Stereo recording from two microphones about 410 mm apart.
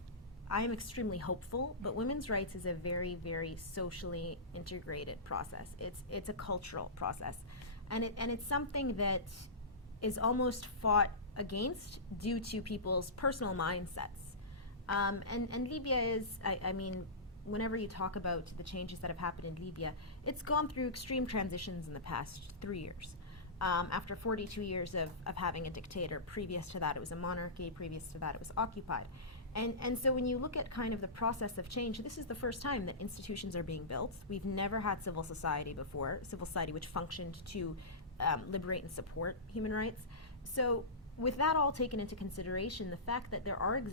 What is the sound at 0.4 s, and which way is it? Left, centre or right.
A woman's voice, left.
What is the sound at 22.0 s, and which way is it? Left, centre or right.
A woman's voice, left.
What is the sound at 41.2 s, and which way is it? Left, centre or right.
A woman's voice, left.